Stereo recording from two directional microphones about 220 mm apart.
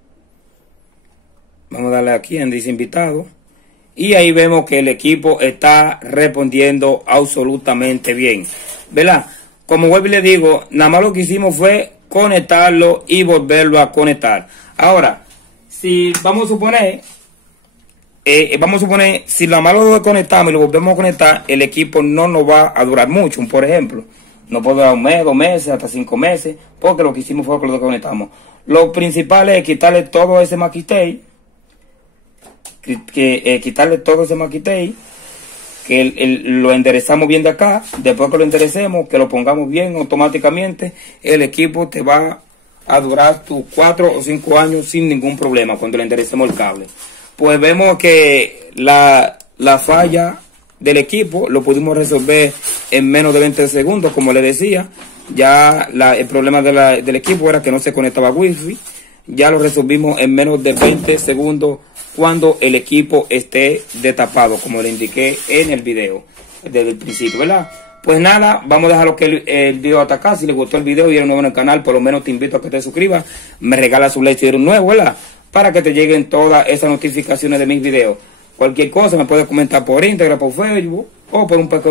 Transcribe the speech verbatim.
Vamos a darle aquí en dice invitado. Y ahí vemos que el equipo está respondiendo absolutamente bien, ¿verdad? Como vuelvo y le digo, nada más lo que hicimos fue conectarlo y volverlo a conectar. Ahora, si vamos a suponer, eh, vamos a suponer, si nada más lo desconectamos y lo volvemos a conectar, el equipo no nos va a durar mucho. Por ejemplo, no puede durar un mes, dos meses, hasta cinco meses, porque lo que hicimos fue que lo desconectamos. Lo principal es quitarle todo ese masking tape, que, que eh, quitarle todo ese masking tape, que el, el, lo enderezamos bien de acá. Después que lo enderecemos, que lo pongamos bien automáticamente, el equipo te va a durar tus cuatro o cinco años sin ningún problema cuando le enderecemos el cable. Pues vemos que la, la falla del equipo lo pudimos resolver en menos de veinte segundos, como le decía. Ya la, el problema de la, del equipo era que no se conectaba wifi. Ya lo resolvimos en menos de veinte segundos cuando el equipo esté destapado, como le indiqué en el video desde el principio, ¿verdad? Pues nada, vamos a dejarlo que el, el video hasta acá. Si les gustó el video y eres nuevo en el canal, por lo menos te invito a que te suscribas. Me regalas un like si eres nuevo, ¿verdad? Para que te lleguen todas esas notificaciones de mis videos. Cualquier cosa me puedes comentar por Instagram, por Facebook o por un pequeño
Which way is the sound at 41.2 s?
45° left (ahead or behind).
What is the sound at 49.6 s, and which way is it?
A man's voice, 50° left (ahead or behind).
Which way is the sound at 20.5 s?
40° left (ahead or behind).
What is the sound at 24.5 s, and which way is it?
A man's voice, 35° left (ahead or behind).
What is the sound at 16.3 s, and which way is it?
A man's voice, 40° left (ahead or behind).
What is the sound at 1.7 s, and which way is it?
A man's voice, 40° left (ahead or behind).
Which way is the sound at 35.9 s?
40° left (ahead or behind).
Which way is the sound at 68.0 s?
45° left (ahead or behind).